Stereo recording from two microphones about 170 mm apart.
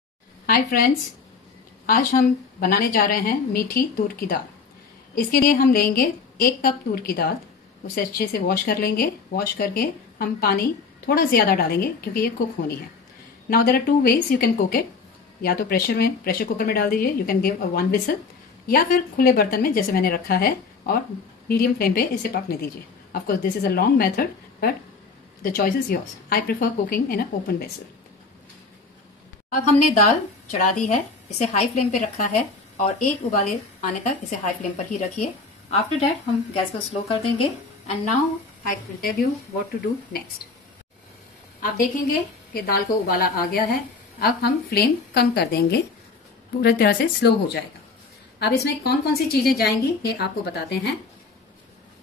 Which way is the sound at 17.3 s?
60° left (ahead or behind).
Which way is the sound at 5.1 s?
65° left (ahead or behind).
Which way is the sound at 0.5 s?
60° left (ahead or behind).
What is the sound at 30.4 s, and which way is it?
A woman's voice, 45° left (ahead or behind).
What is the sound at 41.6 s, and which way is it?
A woman's voice, 55° left (ahead or behind).